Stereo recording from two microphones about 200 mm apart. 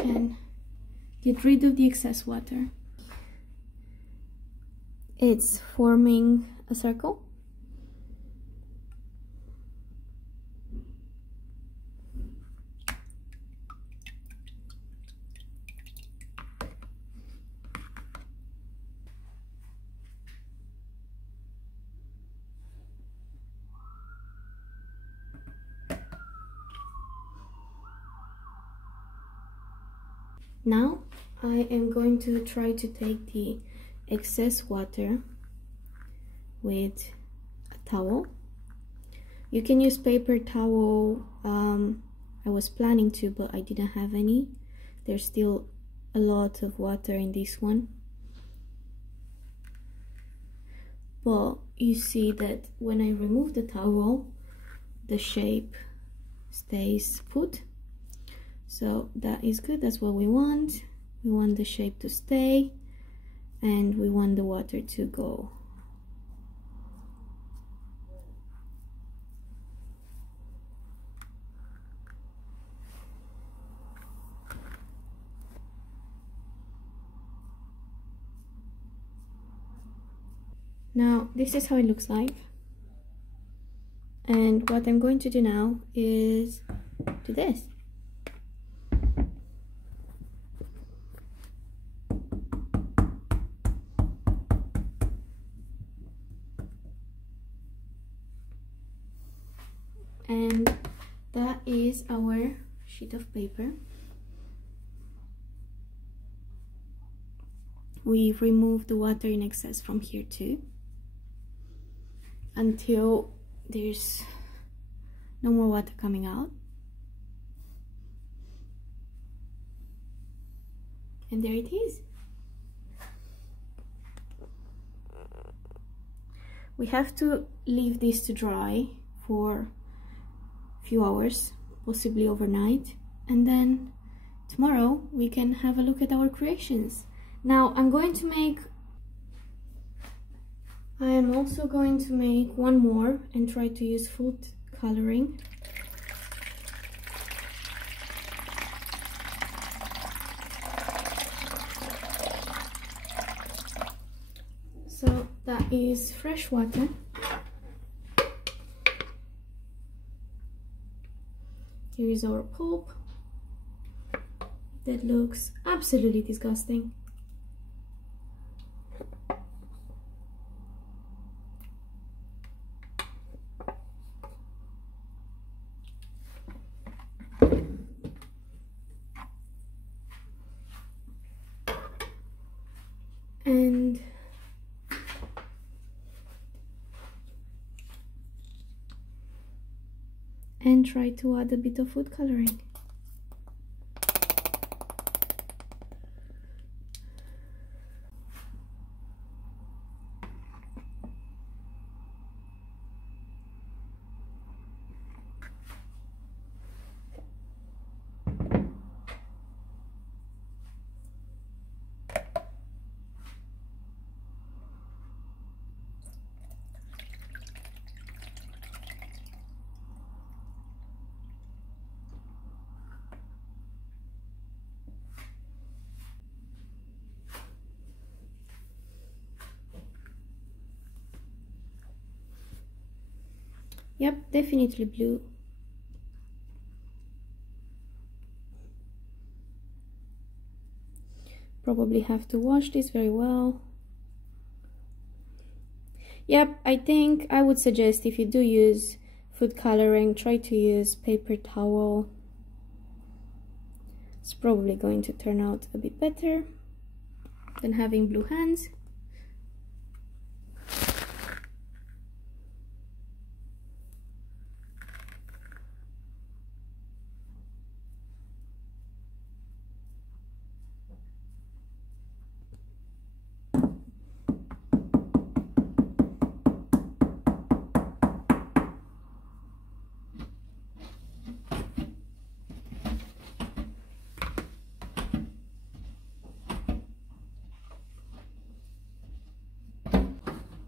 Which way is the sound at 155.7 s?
25° left (ahead or behind).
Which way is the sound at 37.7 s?
30° left (ahead or behind).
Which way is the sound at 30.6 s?
35° left (ahead or behind).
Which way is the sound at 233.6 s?
35° left (ahead or behind).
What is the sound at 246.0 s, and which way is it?
Speech, 30° left (ahead or behind).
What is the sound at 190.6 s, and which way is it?
Speech, 40° left (ahead or behind).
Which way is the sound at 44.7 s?
35° left (ahead or behind).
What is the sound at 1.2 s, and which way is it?
Speech, 45° left (ahead or behind).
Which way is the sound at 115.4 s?
30° left (ahead or behind).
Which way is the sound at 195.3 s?
5° right (ahead or behind).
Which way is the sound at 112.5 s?
30° left (ahead or behind).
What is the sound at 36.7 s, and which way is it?
Speech, 35° left (ahead or behind).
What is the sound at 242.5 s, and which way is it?
Speech, 25° left (ahead or behind).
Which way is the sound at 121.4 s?
30° left (ahead or behind).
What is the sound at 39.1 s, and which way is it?
Speech, 30° left (ahead or behind).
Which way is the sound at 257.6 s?
45° left (ahead or behind).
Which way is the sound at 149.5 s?
Centre (ahead or behind).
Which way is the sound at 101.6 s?
40° left (ahead or behind).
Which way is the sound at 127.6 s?
30° left (ahead or behind).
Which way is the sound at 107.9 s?
35° left (ahead or behind).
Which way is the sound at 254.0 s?
25° left (ahead or behind).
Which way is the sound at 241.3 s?
25° left (ahead or behind).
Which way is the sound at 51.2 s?
40° left (ahead or behind).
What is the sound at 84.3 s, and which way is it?
Speech, 30° left (ahead or behind).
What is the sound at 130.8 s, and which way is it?
A woman's voice, 30° left (ahead or behind).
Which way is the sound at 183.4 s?
40° left (ahead or behind).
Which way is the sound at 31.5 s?
45° left (ahead or behind).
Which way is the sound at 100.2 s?
10° left (ahead or behind).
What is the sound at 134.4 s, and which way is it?
A woman's voice, 35° left (ahead or behind).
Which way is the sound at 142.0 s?
20° left (ahead or behind).